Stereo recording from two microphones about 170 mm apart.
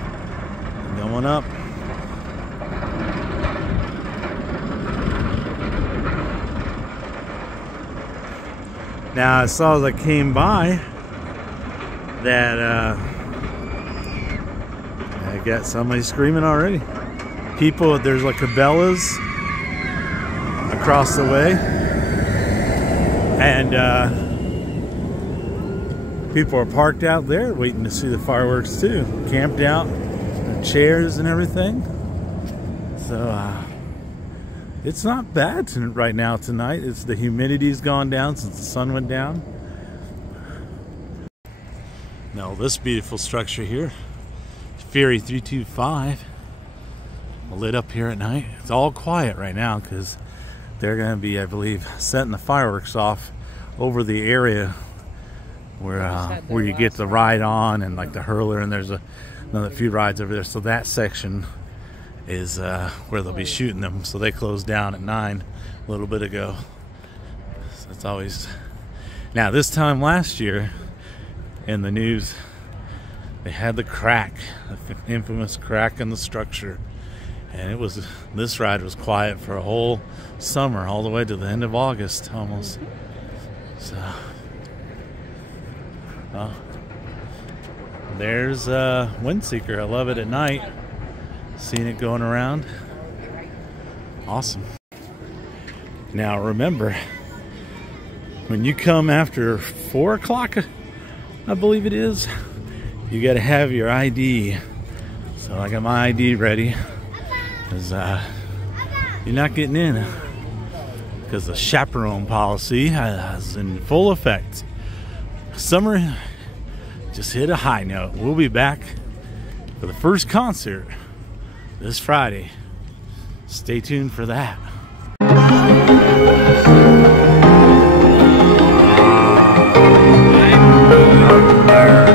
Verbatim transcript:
Going up. Now I saw as I came by that uh, I got somebody screaming already. People, there's like Cabela's across the way, and uh, people are parked out there waiting to see the fireworks too, camped out, chairs and everything. So uh, it's not bad to, right now tonight. It's the humidity's gone down since the sun went down. Now this beautiful structure here, Fury three two five, lit up here at night. It's all quiet right now because they're going to be, I believe, setting the fireworks off over the area where uh, where you get the ride on and like the hurler, and there's a, another few rides over there. So that section is uh, where they'll be shooting them. So they closed down at nine a little bit ago. So it's always, now this time last year in the news, they had the crack, the infamous crack in the structure, and it was, this ride was quiet for a whole summer, all the way to the end of August almost. So, well, there's uh, Windseeker. I love it at night, seeing it going around. Awesome. Now remember, when you come after four o'clock, I believe it is, you got to have your I D. So I got my I D ready, because uh, you're not getting in, because the chaperone policy is in full effect. Summer just hit a high note. We'll be back for the first concert this Friday. Stay tuned for that.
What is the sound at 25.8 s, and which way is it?
Speech, 20° left (ahead or behind).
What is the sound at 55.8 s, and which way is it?
Speech, 10° left (ahead or behind).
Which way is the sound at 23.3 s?
5° left (ahead or behind).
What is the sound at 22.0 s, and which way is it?
Vehicle, 85° left.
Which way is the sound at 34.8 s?
15° left (ahead or behind).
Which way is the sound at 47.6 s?
5° left (ahead or behind).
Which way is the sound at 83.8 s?
Centre (ahead or behind).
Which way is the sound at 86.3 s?
5° left (ahead or behind).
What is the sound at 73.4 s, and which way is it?
Speech, 5° right (ahead or behind).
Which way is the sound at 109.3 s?
5° left (ahead or behind).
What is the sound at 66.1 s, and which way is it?
Speech, centre (ahead or behind).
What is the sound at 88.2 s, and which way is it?
Speech, 5° left (ahead or behind).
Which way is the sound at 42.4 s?
5° left (ahead or behind).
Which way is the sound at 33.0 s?
10° left (ahead or behind).